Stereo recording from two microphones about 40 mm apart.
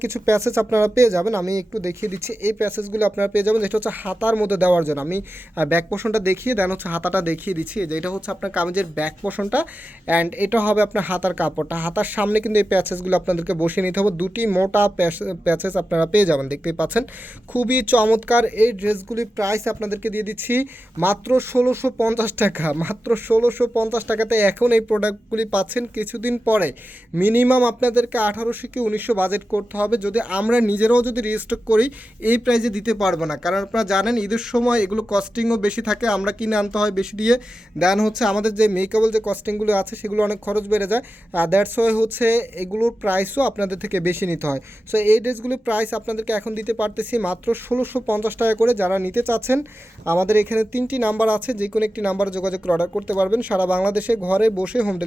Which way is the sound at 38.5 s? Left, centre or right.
Right.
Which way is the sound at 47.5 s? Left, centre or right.
Right.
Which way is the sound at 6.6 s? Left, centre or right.
Right.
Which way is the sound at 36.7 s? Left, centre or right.
Centre.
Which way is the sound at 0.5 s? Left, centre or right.
Right.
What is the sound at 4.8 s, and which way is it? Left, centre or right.
Speech, right.